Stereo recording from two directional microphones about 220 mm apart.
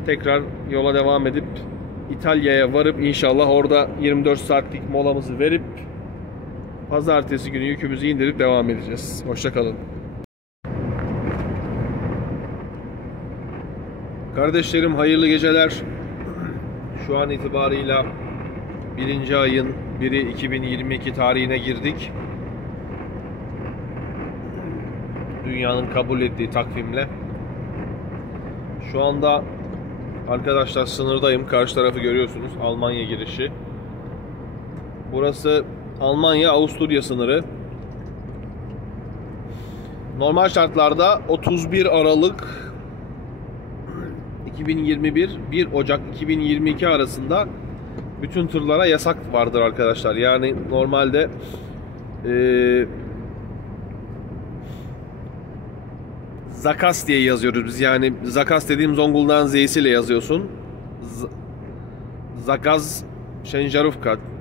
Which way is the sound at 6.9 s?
55° left (ahead or behind).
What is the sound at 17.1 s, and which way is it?
Speech, 50° left (ahead or behind).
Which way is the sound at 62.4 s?
55° left (ahead or behind).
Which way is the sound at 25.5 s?
45° left (ahead or behind).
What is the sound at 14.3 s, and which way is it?
Speech, 50° left (ahead or behind).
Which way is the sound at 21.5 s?
50° left (ahead or behind).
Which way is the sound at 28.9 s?
50° left (ahead or behind).